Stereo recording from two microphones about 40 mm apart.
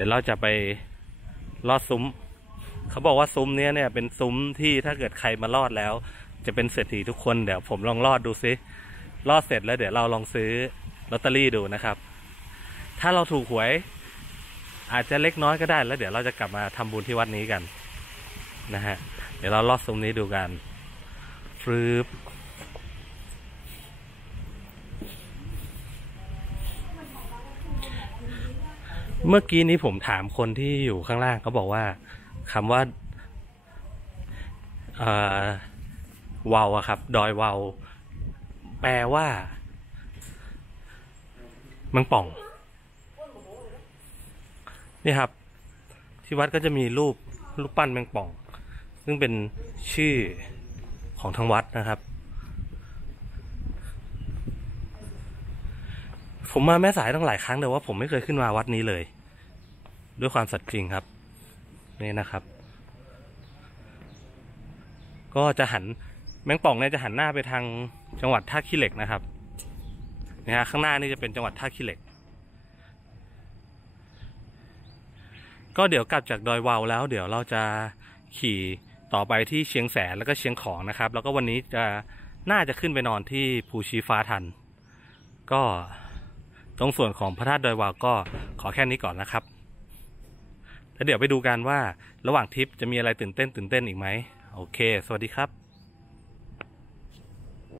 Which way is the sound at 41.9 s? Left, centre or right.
Left.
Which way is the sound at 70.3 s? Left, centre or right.
Left.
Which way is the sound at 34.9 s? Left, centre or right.
Left.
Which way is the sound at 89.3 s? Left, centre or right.
Left.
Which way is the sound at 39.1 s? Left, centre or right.
Left.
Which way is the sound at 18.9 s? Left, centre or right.
Centre.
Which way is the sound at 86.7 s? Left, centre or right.
Left.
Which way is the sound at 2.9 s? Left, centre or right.
Left.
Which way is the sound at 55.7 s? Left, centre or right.
Left.